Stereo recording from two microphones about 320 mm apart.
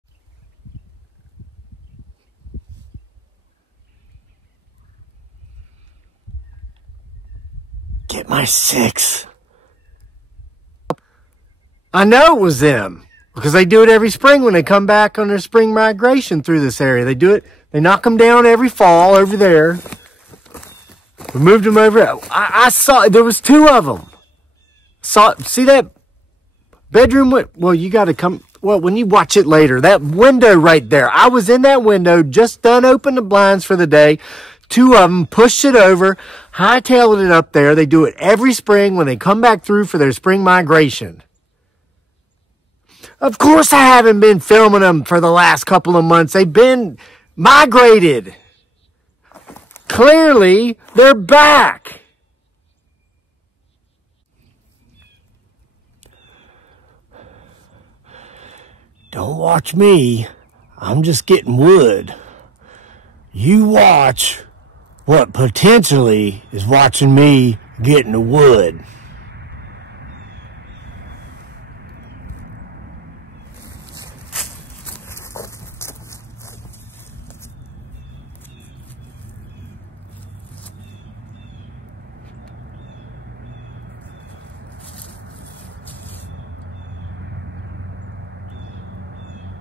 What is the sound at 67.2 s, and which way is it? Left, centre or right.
Speech, right.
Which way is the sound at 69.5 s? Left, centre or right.
Right.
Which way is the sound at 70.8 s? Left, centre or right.
Right.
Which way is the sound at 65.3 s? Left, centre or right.
Right.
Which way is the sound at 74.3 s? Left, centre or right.
Centre.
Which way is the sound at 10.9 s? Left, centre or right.
Centre.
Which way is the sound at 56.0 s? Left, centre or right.
Right.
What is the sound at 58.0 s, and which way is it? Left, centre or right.
Sigh, right.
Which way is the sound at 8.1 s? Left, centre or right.
Right.